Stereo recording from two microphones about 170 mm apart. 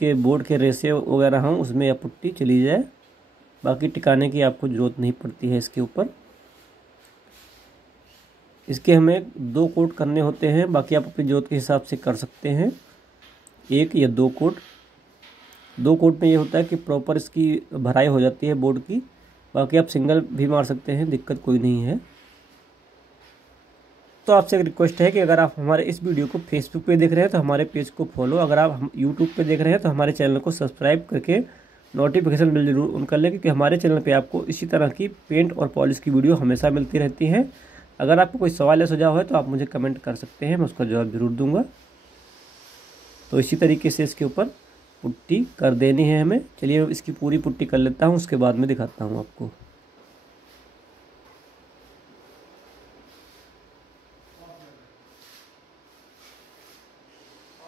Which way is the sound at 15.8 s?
15° right (ahead or behind).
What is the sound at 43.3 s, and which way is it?
Speech, 10° right (ahead or behind).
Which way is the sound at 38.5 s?
10° right (ahead or behind).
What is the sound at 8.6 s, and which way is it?
Speech, 15° right (ahead or behind).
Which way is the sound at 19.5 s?
15° right (ahead or behind).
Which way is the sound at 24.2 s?
15° right (ahead or behind).